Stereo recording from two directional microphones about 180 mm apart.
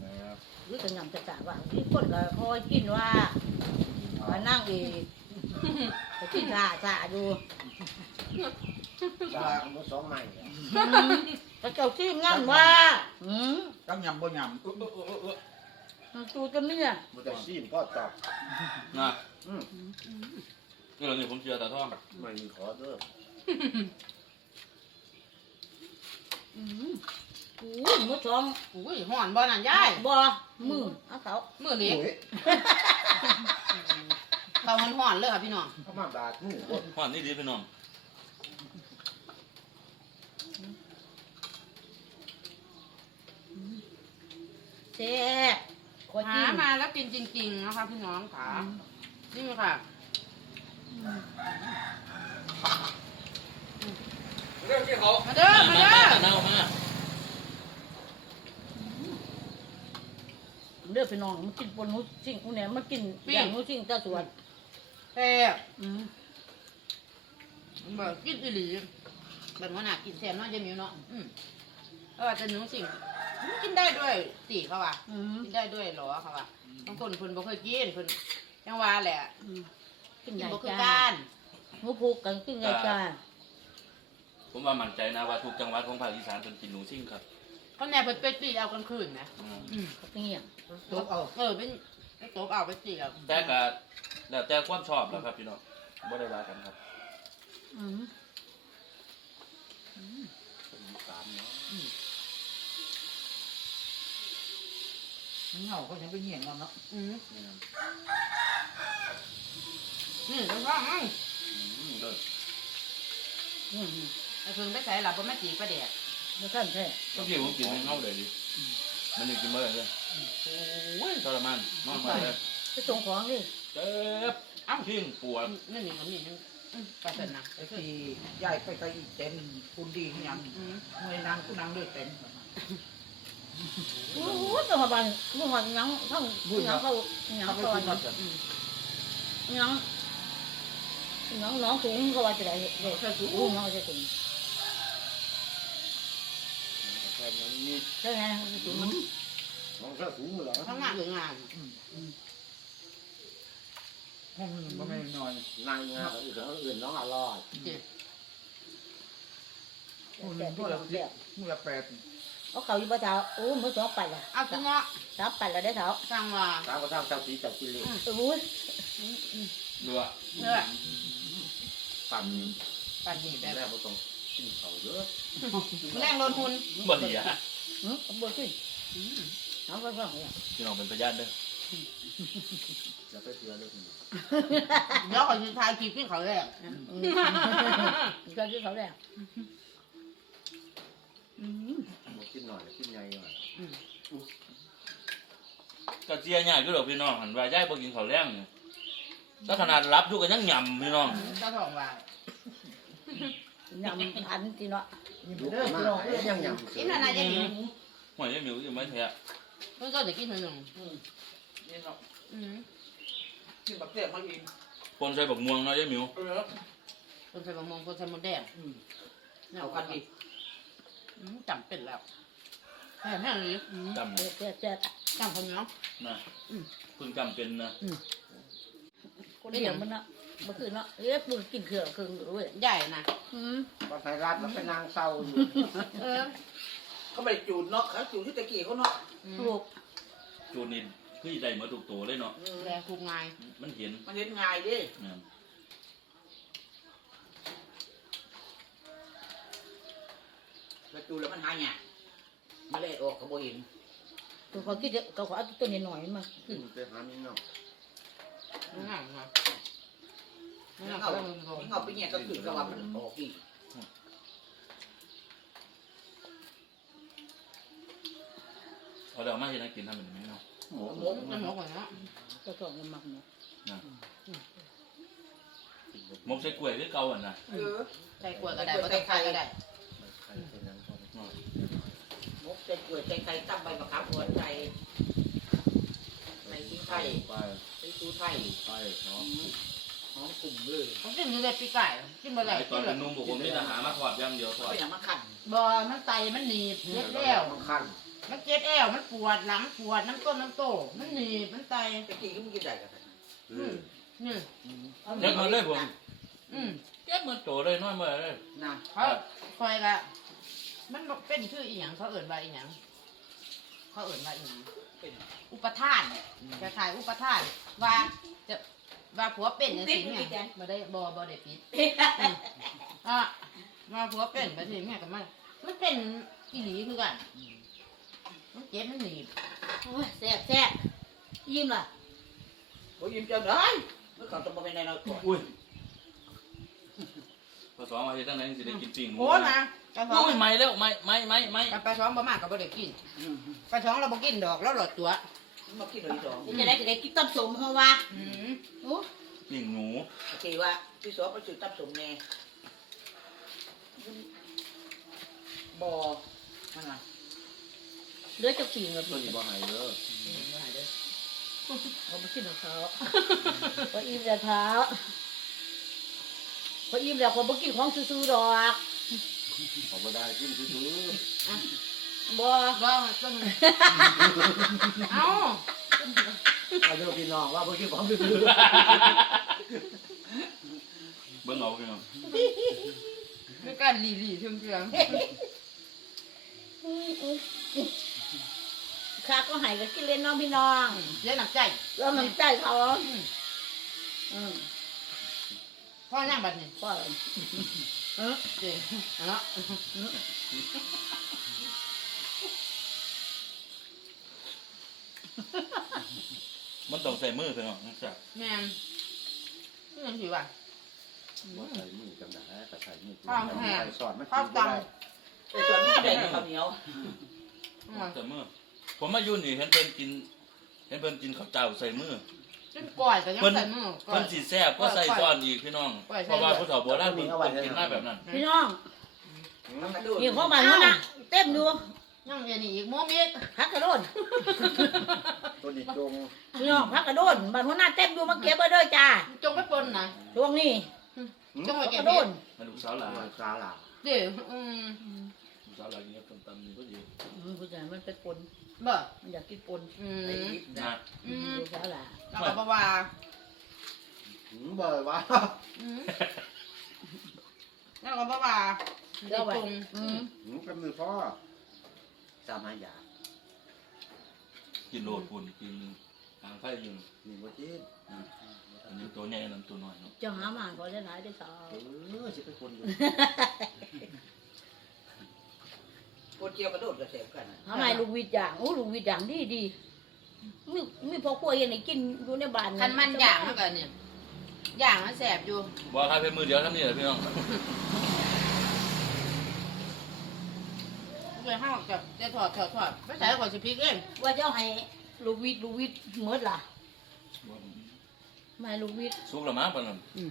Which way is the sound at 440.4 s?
Centre (ahead or behind).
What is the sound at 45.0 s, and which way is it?
Speech, 10° left (ahead or behind).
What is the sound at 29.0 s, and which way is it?
Speech, 15° right (ahead or behind).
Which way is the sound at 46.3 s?
15° right (ahead or behind).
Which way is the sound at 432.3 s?
15° right (ahead or behind).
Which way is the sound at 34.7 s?
10° right (ahead or behind).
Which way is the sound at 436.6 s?
Centre (ahead or behind).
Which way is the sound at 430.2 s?
5° left (ahead or behind).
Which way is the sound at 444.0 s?
15° right (ahead or behind).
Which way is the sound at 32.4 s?
10° left (ahead or behind).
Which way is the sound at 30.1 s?
5° left (ahead or behind).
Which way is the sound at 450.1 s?
15° right (ahead or behind).